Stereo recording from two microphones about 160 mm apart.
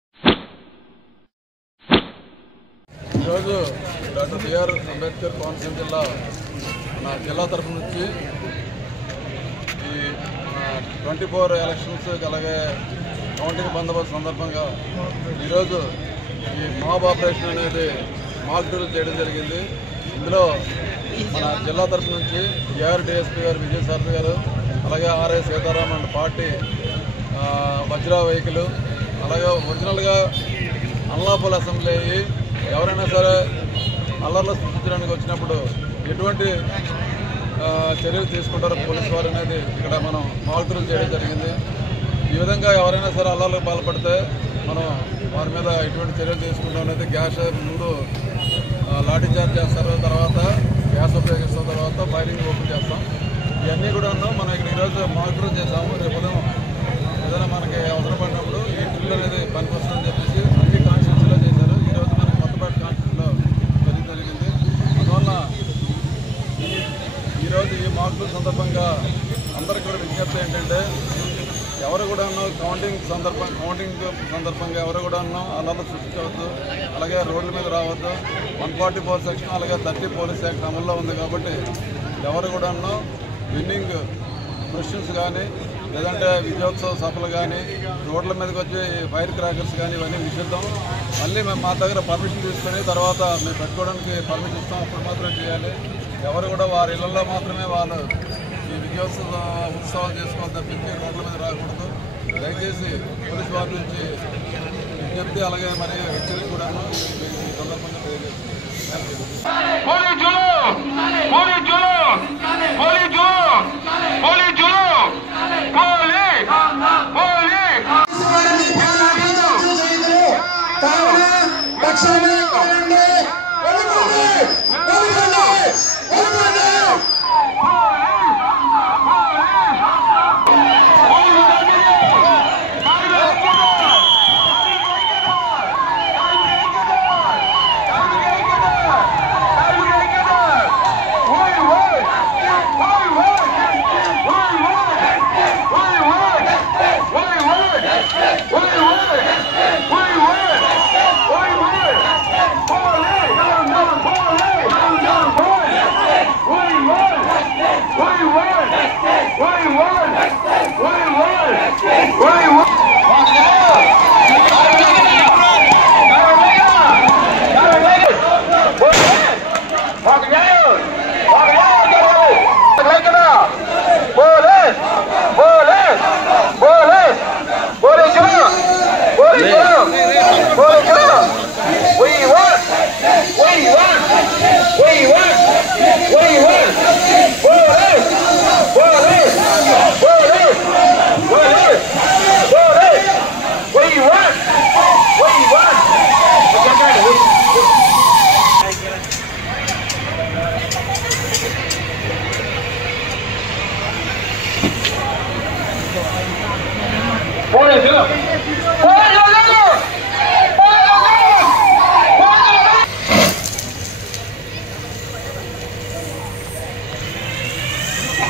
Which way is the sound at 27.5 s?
45° left (ahead or behind).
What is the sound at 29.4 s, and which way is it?
Speech, 40° left (ahead or behind).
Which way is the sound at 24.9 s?
40° left (ahead or behind).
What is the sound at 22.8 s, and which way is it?
Speech, 45° left (ahead or behind).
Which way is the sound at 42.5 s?
40° left (ahead or behind).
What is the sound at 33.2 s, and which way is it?
Speech, 40° left (ahead or behind).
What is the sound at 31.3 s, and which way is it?
Speech, 45° left (ahead or behind).